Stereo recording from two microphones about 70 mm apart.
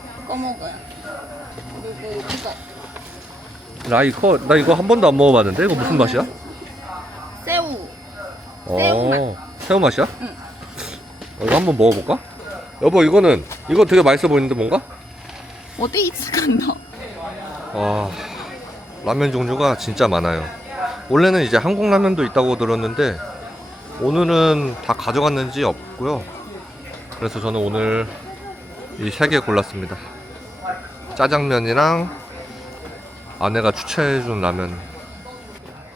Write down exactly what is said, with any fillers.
꺼먹어요. 그리고 이거. 라이커? 나 이거 한 번도 안 먹어봤는데? 이거 무슨 맛이야? 새우. 새우 맛. 새우 맛이야? 응. 이거 한번 먹어볼까? 여보, 이거는 이거 되게 맛있어 보이는데 뭔가? 어디 익숙한다. 아, 라면 종류가 진짜 많아요. 원래는 이제 한국 라면도 있다고 들었는데 오늘은 다 가져갔는지 없고요. 그래서 저는 오늘 이 세 개 골랐습니다. 짜장면이랑 아내가 추천해준 라면.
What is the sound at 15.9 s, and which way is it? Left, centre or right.
Speech, left.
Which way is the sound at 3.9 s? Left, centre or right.
Right.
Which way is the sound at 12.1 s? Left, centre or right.
Centre.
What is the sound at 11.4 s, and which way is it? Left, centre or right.
Speech, centre.